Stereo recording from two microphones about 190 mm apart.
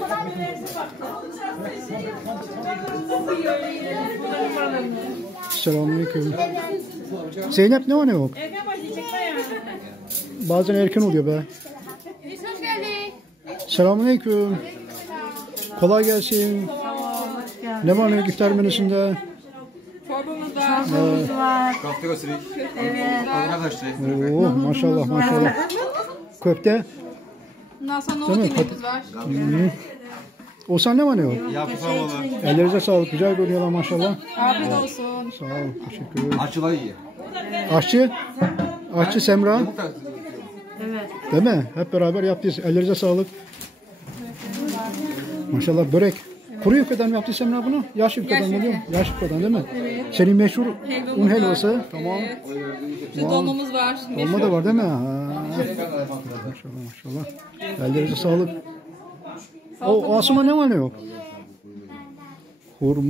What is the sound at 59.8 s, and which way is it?
Speech, 35° right (ahead or behind).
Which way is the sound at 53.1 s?
65° right (ahead or behind).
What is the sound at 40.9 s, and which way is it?
Speech, 25° right (ahead or behind).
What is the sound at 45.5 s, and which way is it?
Speech, 20° right (ahead or behind).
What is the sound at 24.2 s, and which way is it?
Speech, 10° right (ahead or behind).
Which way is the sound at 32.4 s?
10° right (ahead or behind).